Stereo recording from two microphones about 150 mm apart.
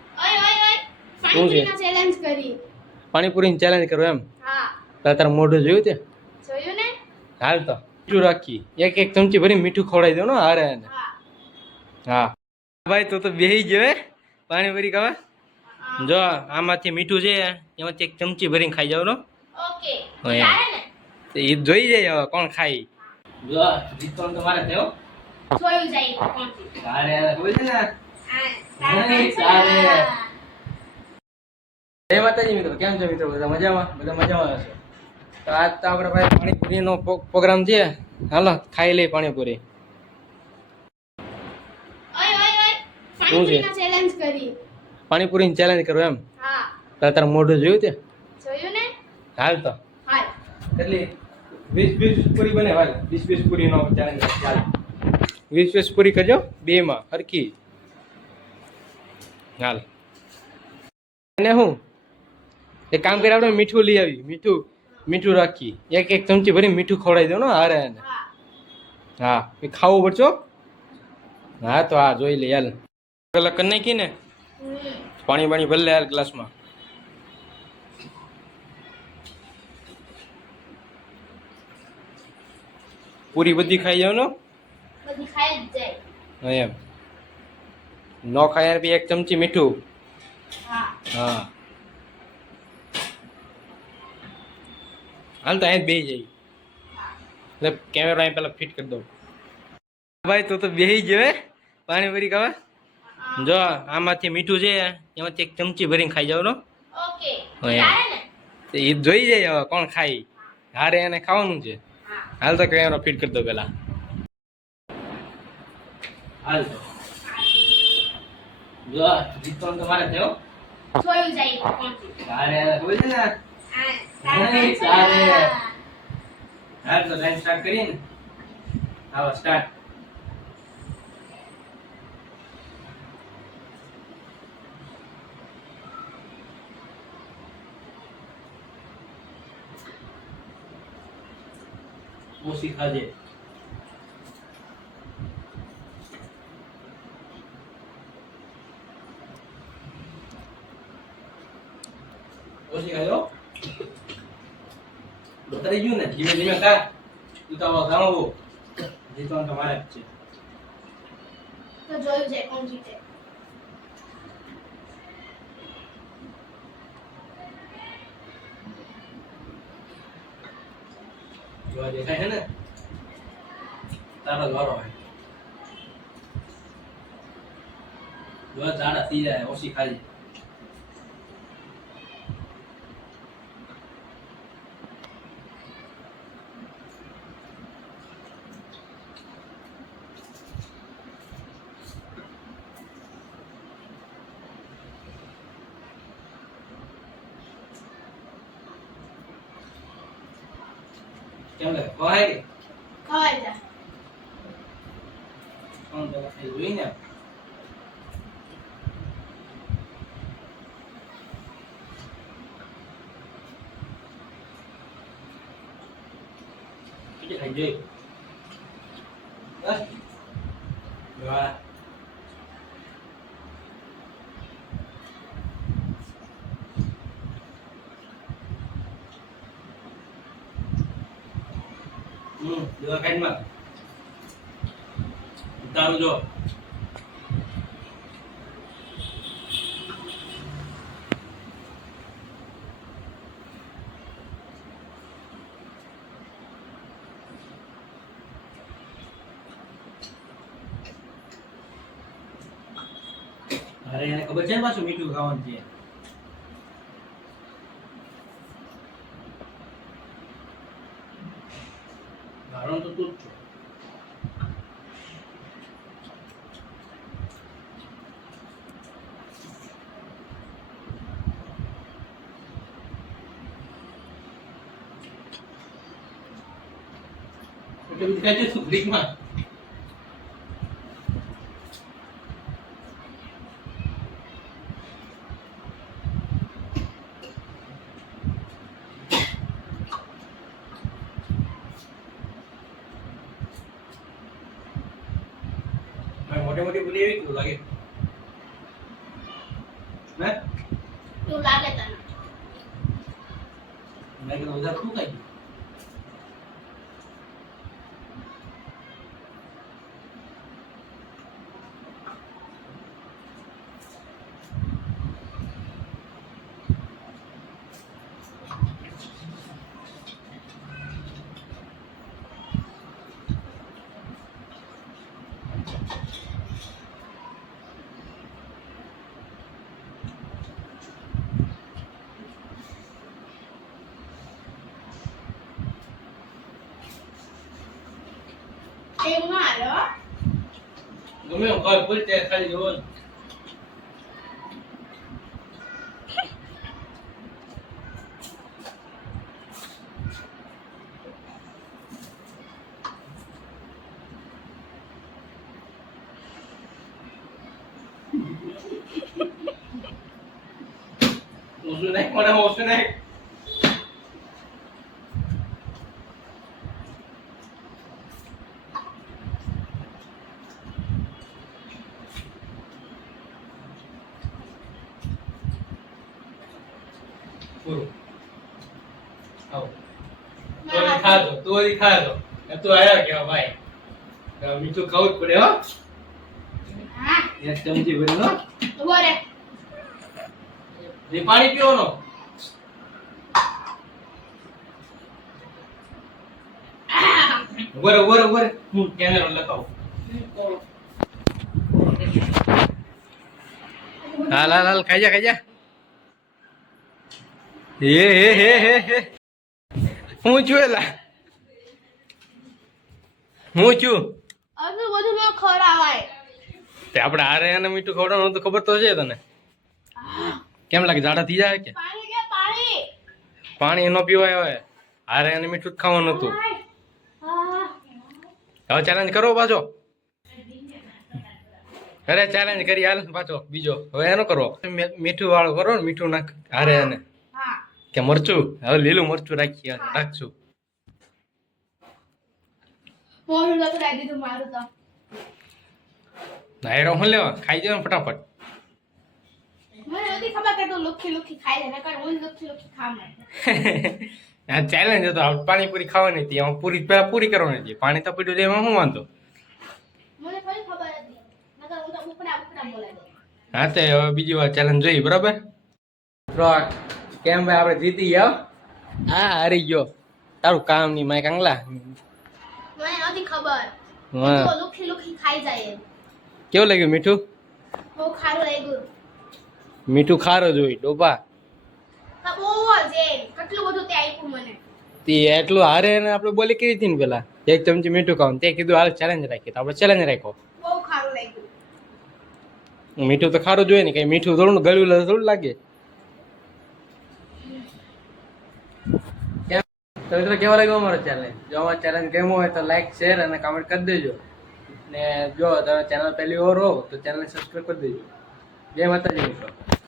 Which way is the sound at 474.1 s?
5° right (ahead or behind).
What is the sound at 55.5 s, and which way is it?
A man's voice, 5° right (ahead or behind).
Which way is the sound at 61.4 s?
10° right (ahead or behind).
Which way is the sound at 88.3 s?
5° right (ahead or behind).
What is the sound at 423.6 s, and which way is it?
A man's voice, 20° right (ahead or behind).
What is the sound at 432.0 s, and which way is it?
A man's voice, 10° right (ahead or behind).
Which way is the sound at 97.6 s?
Centre (ahead or behind).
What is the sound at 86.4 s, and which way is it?
A man's voice, 5° right (ahead or behind).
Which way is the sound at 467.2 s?
15° right (ahead or behind).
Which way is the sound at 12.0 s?
Centre (ahead or behind).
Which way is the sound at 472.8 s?
5° right (ahead or behind).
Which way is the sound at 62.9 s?
5° right (ahead or behind).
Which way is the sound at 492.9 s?
Centre (ahead or behind).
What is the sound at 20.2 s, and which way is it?
Speech, centre (ahead or behind).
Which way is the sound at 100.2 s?
5° right (ahead or behind).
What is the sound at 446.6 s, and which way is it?
Speech, 5° right (ahead or behind).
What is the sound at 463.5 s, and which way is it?
Speech, 5° right (ahead or behind).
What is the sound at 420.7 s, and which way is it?
A man's voice, 10° right (ahead or behind).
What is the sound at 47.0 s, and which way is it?
A man's voice, 5° right (ahead or behind).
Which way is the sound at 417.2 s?
10° right (ahead or behind).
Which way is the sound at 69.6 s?
Centre (ahead or behind).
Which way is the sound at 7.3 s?
Centre (ahead or behind).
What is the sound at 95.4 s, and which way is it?
A man's voice, centre (ahead or behind).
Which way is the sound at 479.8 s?
10° right (ahead or behind).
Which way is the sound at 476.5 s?
5° right (ahead or behind).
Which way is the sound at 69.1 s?
Centre (ahead or behind).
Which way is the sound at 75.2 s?
Centre (ahead or behind).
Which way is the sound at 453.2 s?
5° right (ahead or behind).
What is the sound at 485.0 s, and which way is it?
Speech, centre (ahead or behind).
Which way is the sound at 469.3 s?
5° left (ahead or behind).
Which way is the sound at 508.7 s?
15° right (ahead or behind).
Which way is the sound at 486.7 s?
Centre (ahead or behind).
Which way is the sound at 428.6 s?
10° right (ahead or behind).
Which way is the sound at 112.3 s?
20° right (ahead or behind).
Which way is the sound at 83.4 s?
5° right (ahead or behind).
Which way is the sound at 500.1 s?
10° right (ahead or behind).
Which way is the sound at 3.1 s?
Centre (ahead or behind).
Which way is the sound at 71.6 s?
Centre (ahead or behind).